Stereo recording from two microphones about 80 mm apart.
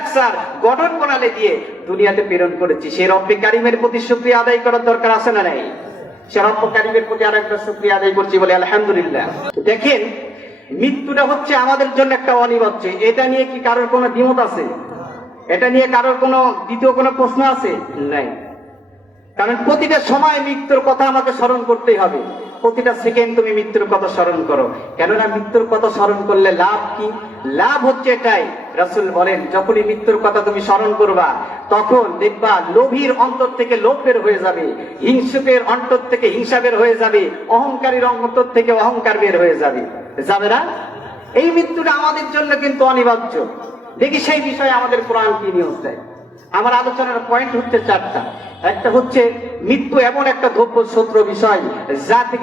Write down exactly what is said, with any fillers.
গঠন প্রণালী দিয়ে দুনিয়াতে প্রেরণ করেছি। সেই রব্বে কারিমের প্রতি শুকরিয়া আদায় করার দরকার আছে না নাই? সেই রব্বে কারিমের প্রতি আরেকবার শুকরিয়া আদায় করছি, বলে আলহামদুলিল্লাহ। দেখেন, মৃত্যুটা হচ্ছে আমাদের জন্য একটা অনিবার্য। এটা নিয়ে কি কারোর কোনো দ্বিমত আছে? এটা নিয়ে কারোর কোনো দ্বিতীয় কোনো প্রশ্ন আছে? নাই। কারণ প্রতিটা সময় মৃত্যুর কথা আমাকে স্মরণ করতেই হবে। প্রতিটা সেকেন্ড তুমি মৃত্যুর কথা স্মরণ করো, কেননা মৃত্যুর কথা স্মরণ করলে লাভ কি? লাভ হচ্ছে এটাই, রাসূল বলেন যখনই মৃত্যুর কথা তুমি স্মরণ করবা তখন দেখবা লোভীর অন্তর থেকে লোভ বের হয়ে যাবে, হিংসুকের অন্তর থেকে হিংসা বের হয়ে যাবে, অহংকারীর অন্তর থেকে অহংকার বের হয়ে যাবে। যাবে না? এই মৃত্যুটা আমাদের জন্য কিন্তু অনিবার্য। দেখি সেই বিষয়ে আমাদের কোরআন কি নিউজ দেয়। আমার আলোচনার পয়েন্ট হচ্ছে চারটা। একটা হচ্ছে মৃত্যু এমন একটা দ্রব্য শত্রু বিষয় যা থেকে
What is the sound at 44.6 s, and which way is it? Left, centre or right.
A man's voice, centre.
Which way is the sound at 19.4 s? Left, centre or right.
Centre.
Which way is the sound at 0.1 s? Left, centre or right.
Centre.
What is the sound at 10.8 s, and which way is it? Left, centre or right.
A man's voice, centre.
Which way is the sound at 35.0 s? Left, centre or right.
Centre.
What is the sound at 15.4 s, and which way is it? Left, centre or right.
A man's voice, centre.